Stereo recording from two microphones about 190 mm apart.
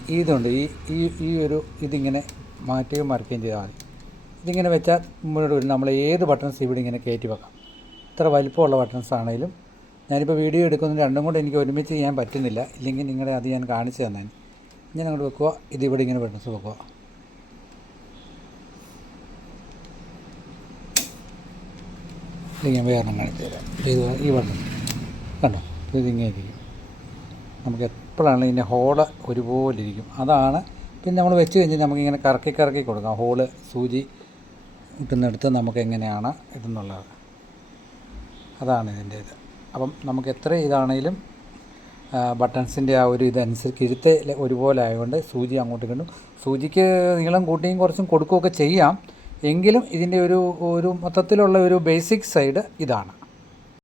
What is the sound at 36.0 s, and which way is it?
Speech, 20° right (ahead or behind).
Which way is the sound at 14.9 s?
35° right (ahead or behind).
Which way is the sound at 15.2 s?
20° right (ahead or behind).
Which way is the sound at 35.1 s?
55° right (ahead or behind).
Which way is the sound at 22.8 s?
20° right (ahead or behind).